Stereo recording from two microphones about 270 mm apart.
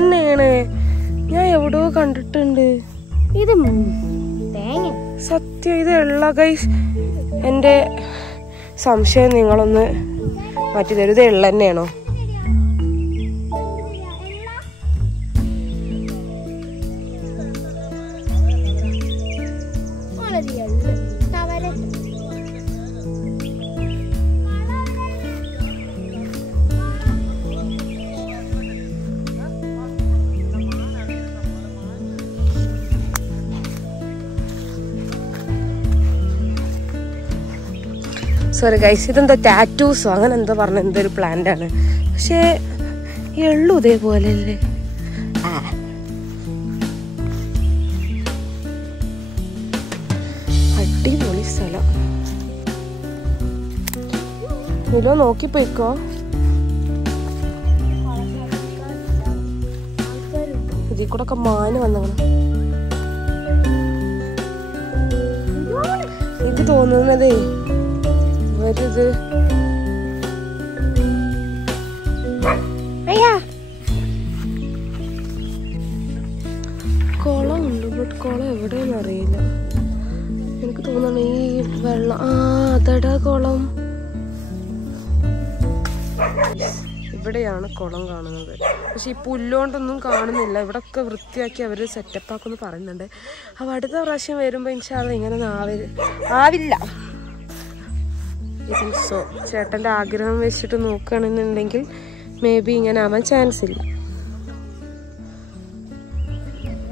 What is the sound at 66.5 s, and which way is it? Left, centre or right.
Music, right.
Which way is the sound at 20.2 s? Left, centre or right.
Centre.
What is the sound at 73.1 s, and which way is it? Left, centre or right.
Music, centre.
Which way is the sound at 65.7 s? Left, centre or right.
Centre.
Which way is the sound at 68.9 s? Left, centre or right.
Centre.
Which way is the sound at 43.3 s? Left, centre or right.
Centre.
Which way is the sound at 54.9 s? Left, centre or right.
Centre.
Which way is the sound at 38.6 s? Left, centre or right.
Centre.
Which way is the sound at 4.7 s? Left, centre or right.
Centre.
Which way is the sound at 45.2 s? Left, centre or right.
Centre.